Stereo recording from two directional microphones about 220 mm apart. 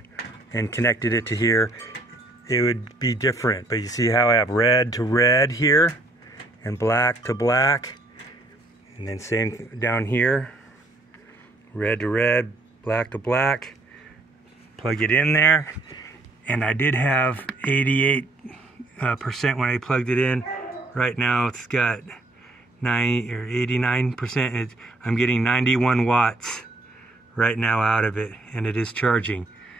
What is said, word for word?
and connected it to here, it would be different. But you see how I have red to red here and black to black, and then same down here, red to red, black to black. Plug it in there, and I did have eighty-eight percent uh, when I plugged it in. Right now it's got ninety or eighty-nine percent. I'm getting ninety-one watts right now out of it, and it is charging.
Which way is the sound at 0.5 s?
15° left (ahead or behind).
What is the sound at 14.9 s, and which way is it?
Speech, 5° left (ahead or behind).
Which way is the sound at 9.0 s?
15° left (ahead or behind).